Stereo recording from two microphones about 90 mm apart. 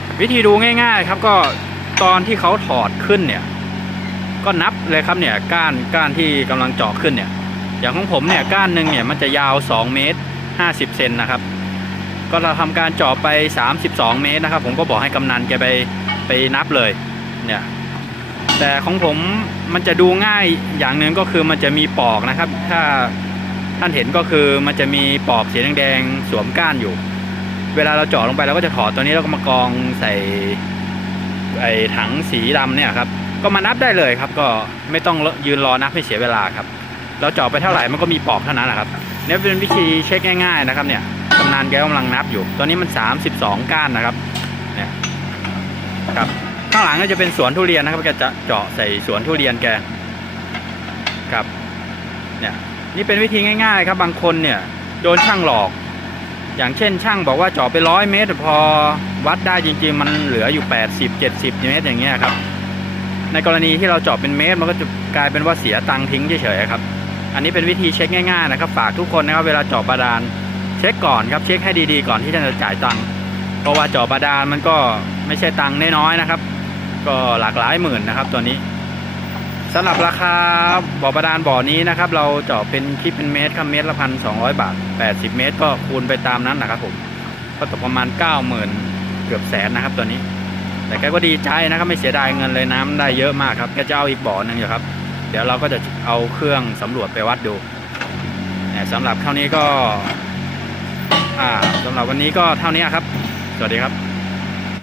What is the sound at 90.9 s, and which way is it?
Speech, 20° left (ahead or behind).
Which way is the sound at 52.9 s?
20° left (ahead or behind).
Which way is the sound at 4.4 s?
15° left (ahead or behind).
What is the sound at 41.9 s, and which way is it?
Vehicle, 25° left (ahead or behind).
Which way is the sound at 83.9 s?
15° left (ahead or behind).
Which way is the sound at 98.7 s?
20° left (ahead or behind).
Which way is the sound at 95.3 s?
20° left (ahead or behind).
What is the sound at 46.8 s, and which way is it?
Speech, 20° left (ahead or behind).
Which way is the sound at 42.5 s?
25° left (ahead or behind).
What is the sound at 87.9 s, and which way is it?
Speech, 15° left (ahead or behind).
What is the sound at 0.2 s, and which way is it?
Speech, 15° left (ahead or behind).